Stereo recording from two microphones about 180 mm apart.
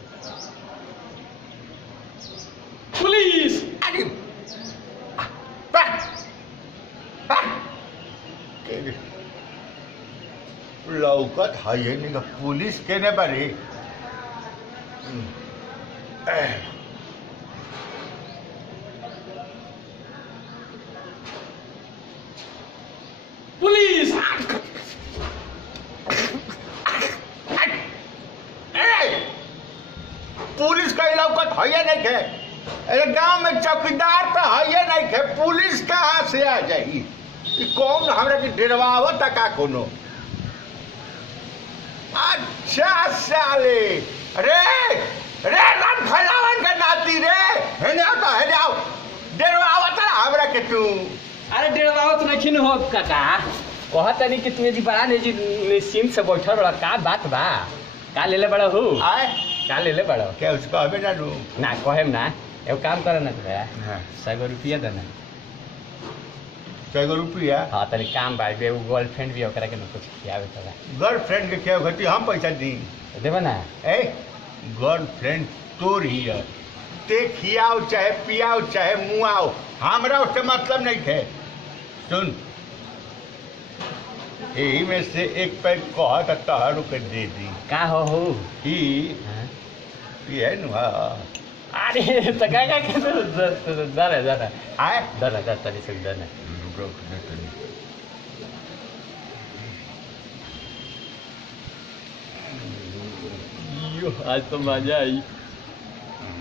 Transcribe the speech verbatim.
Please, action. Back. Back. Okay. Laukat hayan nga pulis kena bari. Eh. Police! Police का इलाका है नहीं है, अरे गांव में चौकीदार तो है नहीं है, पुलिस कहाँ से आ जाएगी? कौन हमरा की डरवावत का कोनो? अच्छा साले, रे रे राम खलावन का नाती रे, है ना तो है जाओ, डरवावत हमरा के तू? अरे डरवावत नहीं किन हो काका, कहता नहीं कि तू ये जी बड़ा नहीं जी निश्चिंत से बैठा बड़ा का बात बा, का ले ले बड़ा हो? आए का ले ले बड़ा क्या उसको अबे ना लू ना कहेम ना एक काम करे ना भैया हां सौ रुपया देना सौ रुपया हां तनी काम भाई बे गर्लफ्रेंड भी ओकरा के न कुछ खियावे तोरा गर्लफ्रेंड के क्या घटी हम पैसा दी देबे ना ए गर्लफ्रेंड तोर ही है ते खियाओ चाहे पियाओ चाहे मुआओ हमरा उससे मतलब नहीं है सुन यही में से एक पैक कहा तहारू के दे दी का हो हो ही ये नुआ अरे तो का का दर है दर आए दर दर तनी से दर यो आज तो मजा आई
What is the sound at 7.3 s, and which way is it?
Dog, 15° right (ahead or behind).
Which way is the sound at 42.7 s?
10° right (ahead or behind).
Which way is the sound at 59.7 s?
5° left (ahead or behind).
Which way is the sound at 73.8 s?
10° right (ahead or behind).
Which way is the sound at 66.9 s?
10° right (ahead or behind).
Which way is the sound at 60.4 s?
5° right (ahead or behind).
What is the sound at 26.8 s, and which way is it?
Cough, 15° right (ahead or behind).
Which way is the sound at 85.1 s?
5° right (ahead or behind).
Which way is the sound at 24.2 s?
15° right (ahead or behind).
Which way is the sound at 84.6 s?
10° right (ahead or behind).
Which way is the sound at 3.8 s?
15° right (ahead or behind).